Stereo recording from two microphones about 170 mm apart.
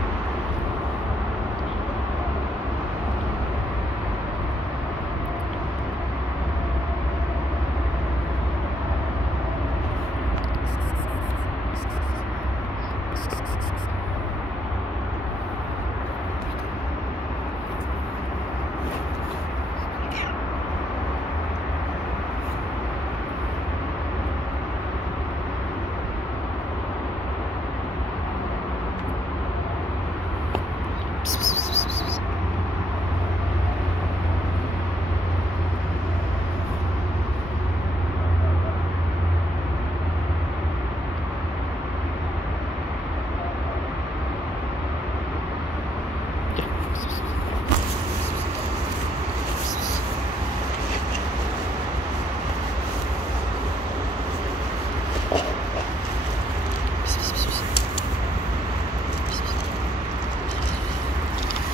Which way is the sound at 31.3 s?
40° left (ahead or behind).